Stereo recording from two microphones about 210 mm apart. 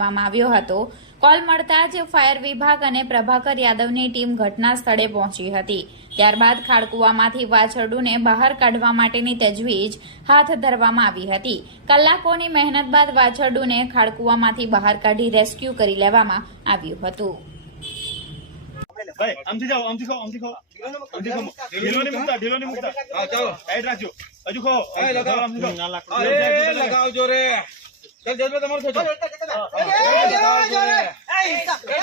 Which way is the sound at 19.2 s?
55° left (ahead or behind).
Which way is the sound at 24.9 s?
40° left (ahead or behind).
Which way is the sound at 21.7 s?
55° left (ahead or behind).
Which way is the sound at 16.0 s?
25° right (ahead or behind).